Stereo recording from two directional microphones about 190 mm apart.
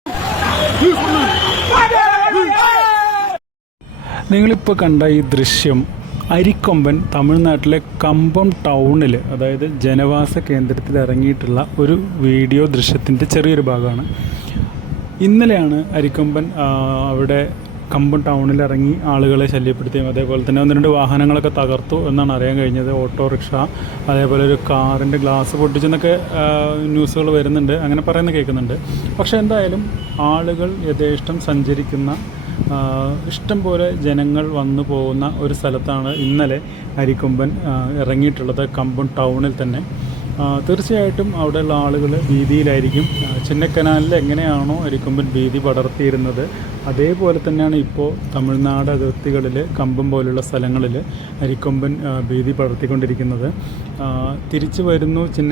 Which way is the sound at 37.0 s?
35° right (ahead or behind).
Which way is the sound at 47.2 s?
30° right (ahead or behind).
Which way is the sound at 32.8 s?
35° right (ahead or behind).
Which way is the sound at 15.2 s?
45° right (ahead or behind).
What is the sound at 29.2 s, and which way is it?
A man's voice, 30° right (ahead or behind).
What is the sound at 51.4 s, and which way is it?
Speech, 25° right (ahead or behind).